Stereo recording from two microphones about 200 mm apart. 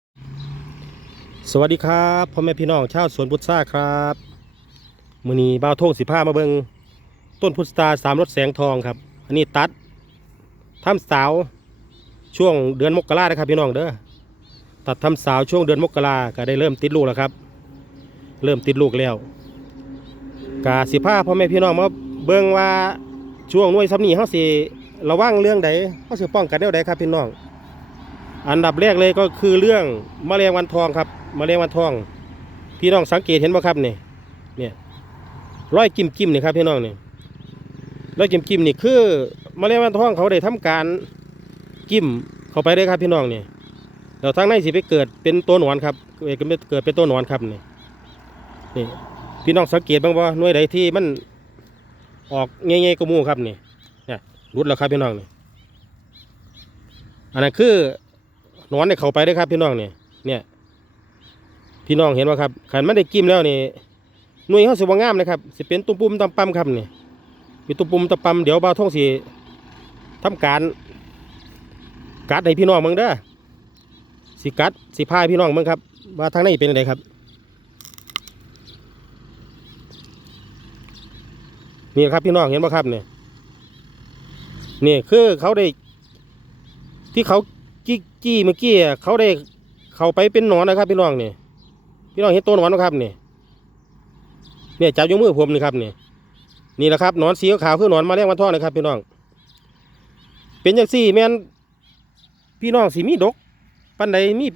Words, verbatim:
สวัสดีครับพ่อแม่พี่น้องชาวสวนพุทราครับมื้อนี้บ่าวทงสิพามาเบิ่งต้นพุทราสามรสแสงทองครับอันนี้ตัดทำสาวช่วงเดือนมกรานะครับพี่น้องเด้อตัดทำสาวช่วงเดือนมกราก็ได้เริ่มติดลูกแล้วครับเริ่มติดลูกแล้วกาสิพาพ่อแม่พี่น้องมาเบิ่งว่าช่วงหน่วยซ้ำนี้เฮาสิระวังเรื่องใดเฮาสิป้องกันแนวใดครับพี่น้องอันดับแรกเลยก็คือเรื่องแมลงวันทองครับแมลงวันทองพี่น้องสังเกตเห็นบ่ครับนี่เนี่ยรอยจิ้มจิ้มนี่ครับพี่น้องนี่รอยจิ้มจิ้มนี่คือแมลงวันทองเขาได้ทำการจิ้มเข้าไปได้ครับพี่น้องนี่แล้วทางในสิไปเกิดเป็นตัวหนอนครับเกิดเป็นตัวหนอนครับนี่นี่พี่น้องสังเกตบ้างว่าหน่วยใดที่มันออกเงี้ยๆกระมูครับนี่เนี่ยรุดแล้วครับพี่น้องนี่อันนั้นคือหนอนได้เข้าไปได้ครับพี่น้องนี่เนี่ยพี่น้องเห็นว่าครับขันมันได้กิ้มแล้วนี่หน่วยเขาสิว่างามเลยครับสิเป็นตุ้มปุ่มตำปั๊มครับนี่มีตุ้มปุ่มตำปั๊มเดี๋ยวบ่าวทงสิทำการกัดให้พี่น้องมึงเด้อสิกัดสิพายพี่น้องมึงครับว่าทางนี้เป็นอะไรครับนี่ครับพี่น้องเห็นว่าครับเนี่ยนี่คือเขาได้ที่เขาจี้จี้เมื่อกี้เขาได้เข้าไปเป็นหนอนนะครับพี่น้องเนี่ยพี่น้องเห็นตัวหนอนไหมครับเนี่ยเนี่ยจับยกมือผมนี่ครับเนี่ยนี่แหละครับหนอนสีขาวคือหนอนแมลงวันทองนะครับพี่น้องเป็นอย่างสี่แมนพี่น้องสีมีดกปันใดมี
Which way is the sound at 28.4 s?
10° right (ahead or behind).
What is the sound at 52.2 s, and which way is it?
Speech, 5° right (ahead or behind).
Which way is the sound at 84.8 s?
10° right (ahead or behind).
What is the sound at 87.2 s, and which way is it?
Speech, 5° right (ahead or behind).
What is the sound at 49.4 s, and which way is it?
Speech, 10° right (ahead or behind).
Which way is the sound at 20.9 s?
10° right (ahead or behind).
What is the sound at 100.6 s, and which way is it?
Speech, 5° right (ahead or behind).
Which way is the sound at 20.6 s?
10° right (ahead or behind).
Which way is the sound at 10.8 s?
5° right (ahead or behind).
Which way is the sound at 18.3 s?
5° right (ahead or behind).